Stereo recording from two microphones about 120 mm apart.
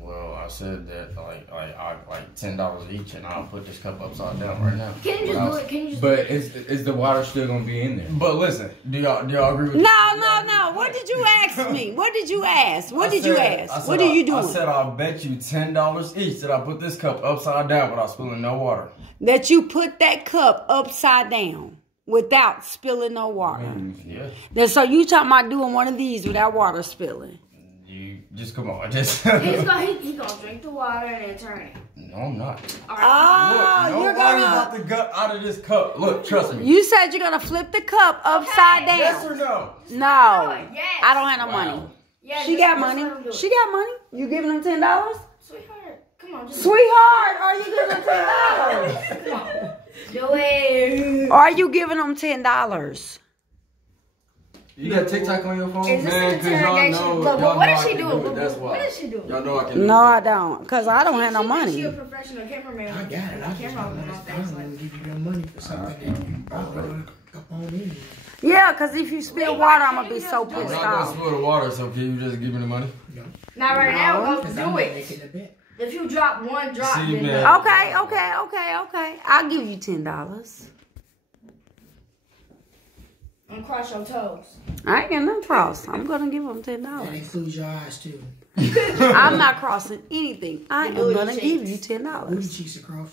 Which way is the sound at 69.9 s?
30° right (ahead or behind).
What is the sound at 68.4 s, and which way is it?
Speech, 25° right (ahead or behind).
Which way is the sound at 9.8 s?
50° right (ahead or behind).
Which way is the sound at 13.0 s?
90° right.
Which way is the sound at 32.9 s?
80° right.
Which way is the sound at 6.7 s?
40° right (ahead or behind).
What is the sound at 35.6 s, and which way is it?
A man's voice, 25° right (ahead or behind).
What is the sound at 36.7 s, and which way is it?
A woman's voice, 40° right (ahead or behind).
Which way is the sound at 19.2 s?
80° right.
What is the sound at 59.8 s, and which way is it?
Speech, 35° right (ahead or behind).